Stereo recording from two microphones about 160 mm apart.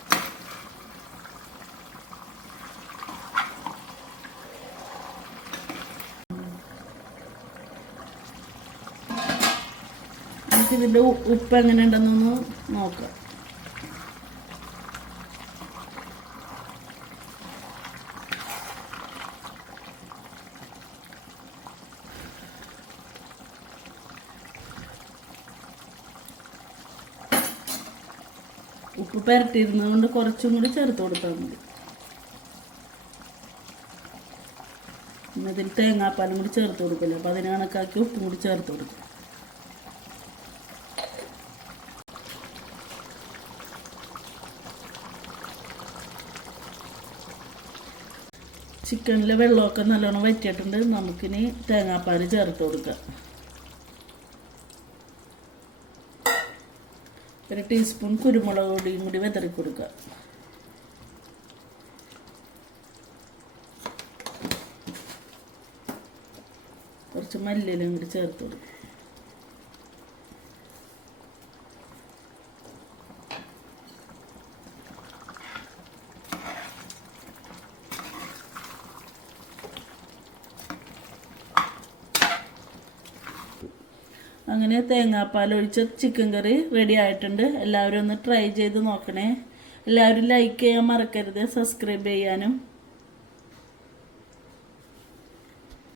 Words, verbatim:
ഇതിൻ്റെ ഉപ്പ് എങ്ങനെ ഉണ്ടെന്നൊന്ന് നോക്കാം. ഉപ്പ് പുരട്ടിയിരുന്നതുകൊണ്ട് കുറച്ചും കൂടി ചേർത്ത് കൊടുത്താൽ മതി. ഇതിൽ തേങ്ങാപ്പാലും കൂടി ചേർത്ത് കൊടുക്കില്ല, അപ്പം അതിന് കണക്കാക്കി ഉപ്പും കൂടി ചേർത്ത് കൊടുക്കും. ചിക്കനിലെ വെള്ളമൊക്കെ നല്ലോണം വറ്റിയിട്ടുണ്ട്. നമുക്കിനി തേങ്ങാപ്പാൽ ചേർത്ത് കൊടുക്കാം. ഒരു ടീസ്പൂൺ കുരുമുളക് പൊടിയും കൂടി വിതറി കൊടുക്കുക. കുറച്ച് മല്ലിയിലും കൂടി ചേർത്ത് കൊടുക്കുക. അങ്ങനെ തേങ്ങാപ്പാൽ ഒഴിച്ച ചിക്കൻ കറി റെഡി ആയിട്ടുണ്ട്. എല്ലാവരും ഒന്ന് ട്രൈ ചെയ്ത് നോക്കണേ. എല്ലാവരും ലൈക്ക് ചെയ്യാൻ മറക്കരുത്, സബ്സ്ക്രൈബ് ചെയ്യാനും.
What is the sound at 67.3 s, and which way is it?
Speech, 65° right (ahead or behind).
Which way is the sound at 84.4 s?
60° right (ahead or behind).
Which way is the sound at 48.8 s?
65° right (ahead or behind).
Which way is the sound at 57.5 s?
60° right (ahead or behind).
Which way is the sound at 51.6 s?
65° right (ahead or behind).